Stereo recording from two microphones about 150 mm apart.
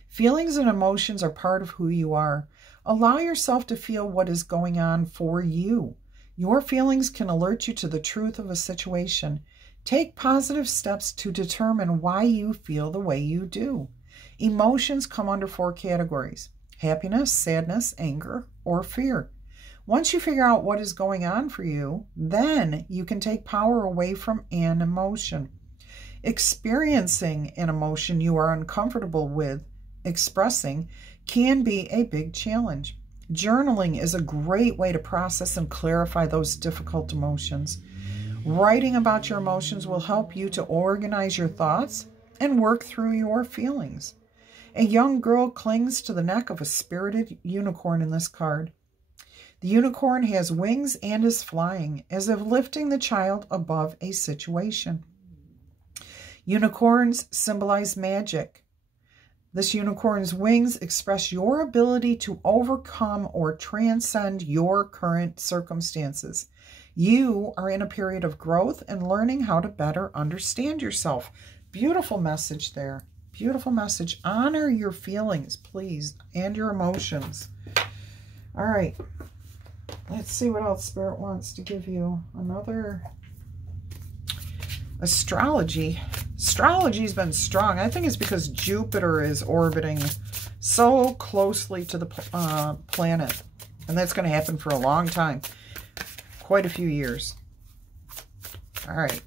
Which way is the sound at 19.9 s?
20° right (ahead or behind).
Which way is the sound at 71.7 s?
30° right (ahead or behind).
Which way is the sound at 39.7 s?
20° right (ahead or behind).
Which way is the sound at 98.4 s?
10° right (ahead or behind).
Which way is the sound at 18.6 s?
25° right (ahead or behind).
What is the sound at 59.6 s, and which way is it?
Speech, 20° right (ahead or behind).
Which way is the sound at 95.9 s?
5° right (ahead or behind).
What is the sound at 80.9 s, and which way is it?
Speech, 25° right (ahead or behind).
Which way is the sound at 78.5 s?
20° right (ahead or behind).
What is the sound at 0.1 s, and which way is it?
Speech, 25° right (ahead or behind).